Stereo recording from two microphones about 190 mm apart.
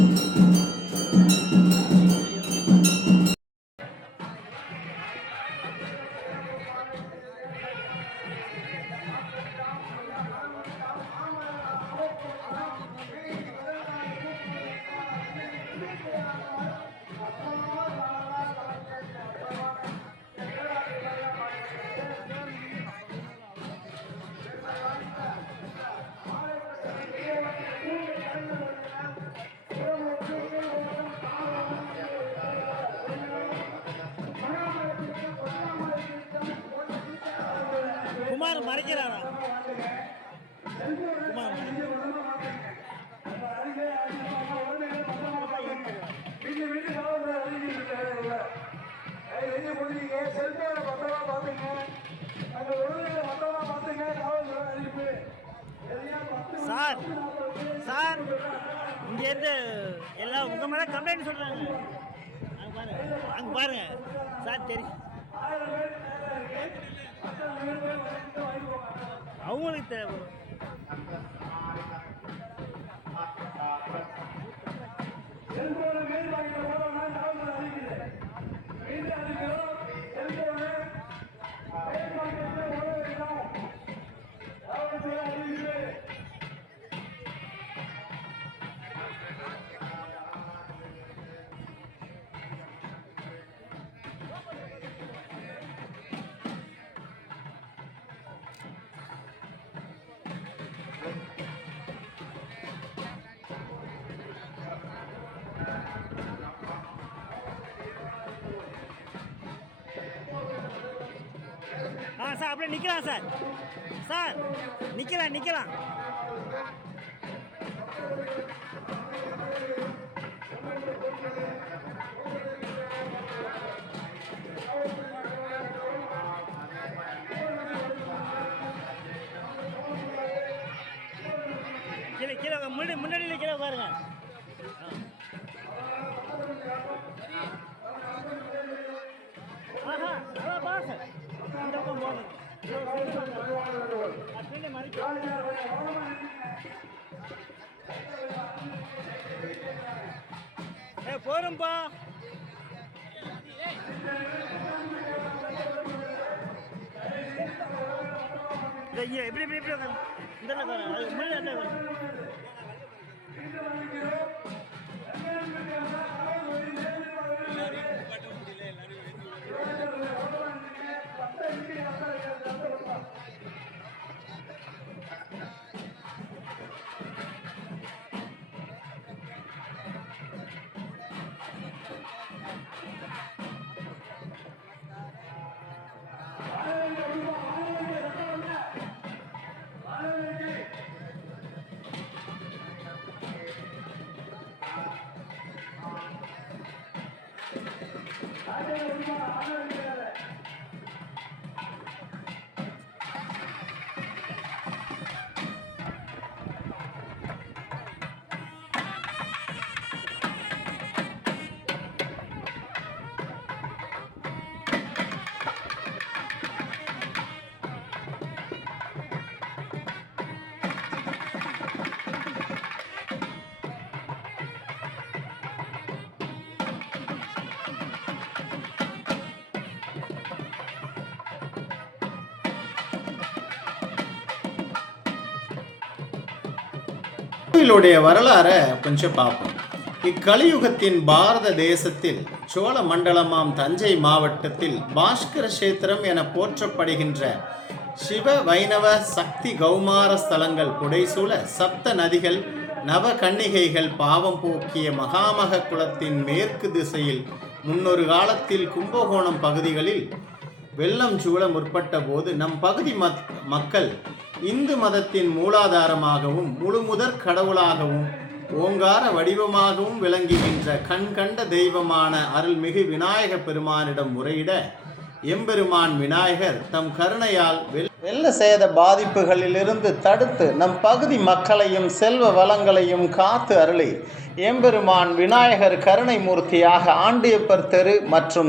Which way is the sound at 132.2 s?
10° left (ahead or behind).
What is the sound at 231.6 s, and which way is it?
Music, 20° left (ahead or behind).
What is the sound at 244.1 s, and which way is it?
Speech, centre (ahead or behind).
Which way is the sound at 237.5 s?
Centre (ahead or behind).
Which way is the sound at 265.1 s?
Centre (ahead or behind).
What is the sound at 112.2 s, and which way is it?
A man's voice, 10° left (ahead or behind).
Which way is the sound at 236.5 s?
25° left (ahead or behind).